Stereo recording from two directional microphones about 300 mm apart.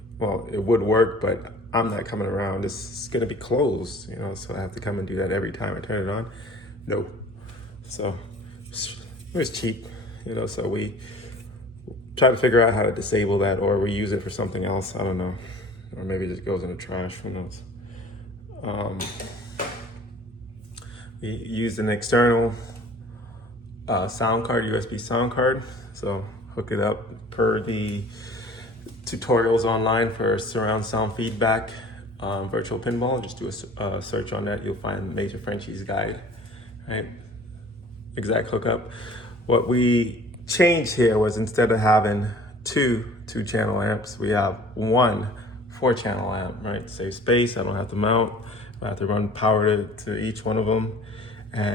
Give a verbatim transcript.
well, it would work, but I'm not coming around. It's gonna be closed, you know, so I have to come and do that every time I turn it on. No. So it was cheap, you know, so we try to figure out how to disable that, or we use it for something else. I don't know. Or maybe it just goes in the trash, who knows. Um, we used an external uh, sound card, U S B sound card. So hook it up per the tutorials online for surround sound feedback, um, virtual pinball. Just do a uh, search on that. You'll find Major Frenchie's guide, right? Exact hookup. What we changed here was instead of having two two channel amps, we have one four channel amp, right? Save space, I don't have to mount. I have to run power to, to each one of them. And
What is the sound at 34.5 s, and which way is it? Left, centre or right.
Speech, centre.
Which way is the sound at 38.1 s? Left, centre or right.
Centre.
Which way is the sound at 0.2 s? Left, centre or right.
Centre.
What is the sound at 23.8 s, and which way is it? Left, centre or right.
Speech, centre.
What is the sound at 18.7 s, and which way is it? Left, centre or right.
Speech, centre.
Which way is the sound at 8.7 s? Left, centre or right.
Centre.